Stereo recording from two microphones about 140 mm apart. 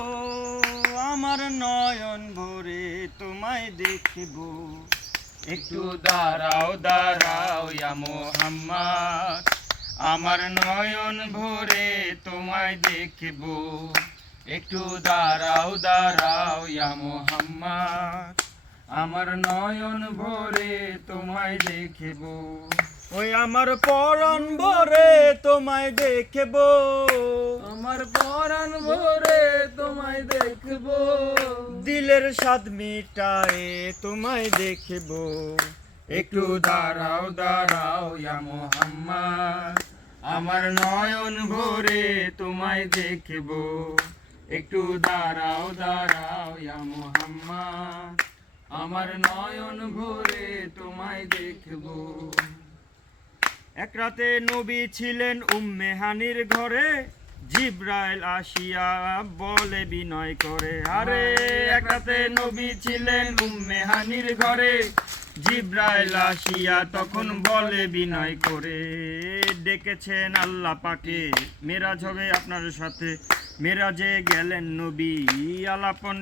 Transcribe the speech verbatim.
আমার নয়ন ভরে তোমায় দেখিব, একটু দাঁড়াও দাঁড়াও ইয়া মুহাম্মদ, আমার নয়ন ভরে তোমায় দেখিব, একটু দাঁড়াও দাঁড়াও ইয়া মুহাম্মদ, আমার নয়ন ভরে তোমায় দেখিব। ওই আমার পরাণ ভরে তোমায় দেখিব, আমার পরাণ ভরে তোমায় দেখিব, দিলের স্বাদ মিটায়ে তোমায় দেখিব, একটু দাঁড়াও দাঁড়াও ইয়া মুহাম্মদ, আমার নয়ন ভরে তোমায় দেখিব, একটু দাঁড়াও দাঁড়াও ইয়া মুহাম্মদ, আমার নয়ন ভরে তোমায় দেখিব। এক রাতে নবী ছিলেন উম্মে হানির ঘরে, জিব্রাইল আসিয়া বলে বিনয় করে, আরে এক রাতে নবী ছিলেন উম্মে হানির ঘরে, জিব্রাইল আসিয়া তখন বলে বিনয় করে, ডেকেছেন আল্লাহ পাকে মেরাজ হবে আপনার সাথে, মেরাজে গেলেন নবী আলাপন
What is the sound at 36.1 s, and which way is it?
Singing, 10° right (ahead or behind).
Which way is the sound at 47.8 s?
15° left (ahead or behind).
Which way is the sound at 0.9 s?
5° left (ahead or behind).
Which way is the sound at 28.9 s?
20° right (ahead or behind).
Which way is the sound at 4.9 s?
10° right (ahead or behind).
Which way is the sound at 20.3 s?
5° right (ahead or behind).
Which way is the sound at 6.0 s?
5° right (ahead or behind).